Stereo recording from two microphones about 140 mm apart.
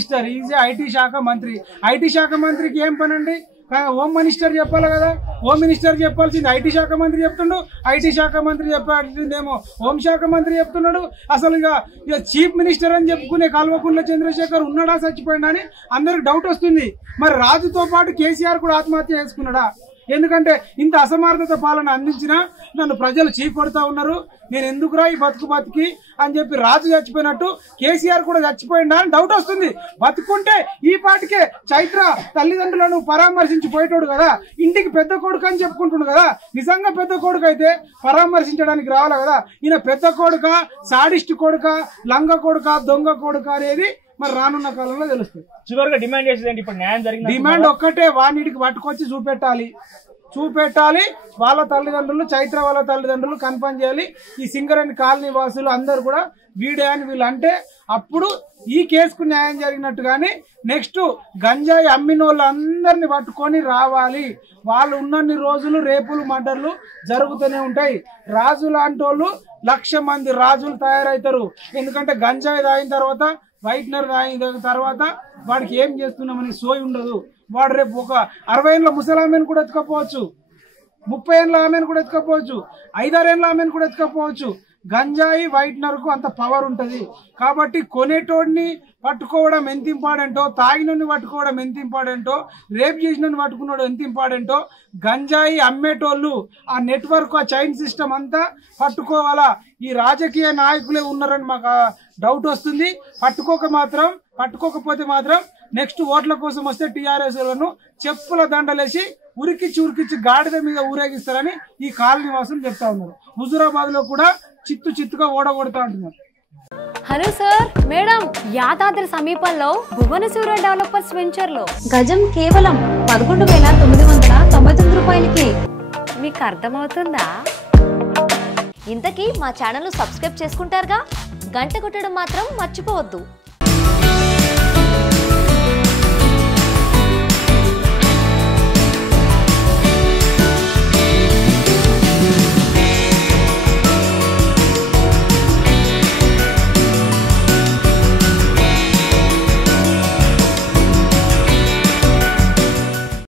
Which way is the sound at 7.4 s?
15° right (ahead or behind).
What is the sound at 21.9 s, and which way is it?
Speech, 15° right (ahead or behind).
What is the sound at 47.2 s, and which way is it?
Speech, 15° right (ahead or behind).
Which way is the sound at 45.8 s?
Centre (ahead or behind).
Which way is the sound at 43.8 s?
15° right (ahead or behind).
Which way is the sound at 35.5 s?
15° right (ahead or behind).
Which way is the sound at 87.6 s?
15° right (ahead or behind).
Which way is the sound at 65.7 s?
15° right (ahead or behind).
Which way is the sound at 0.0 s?
10° right (ahead or behind).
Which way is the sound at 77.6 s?
15° right (ahead or behind).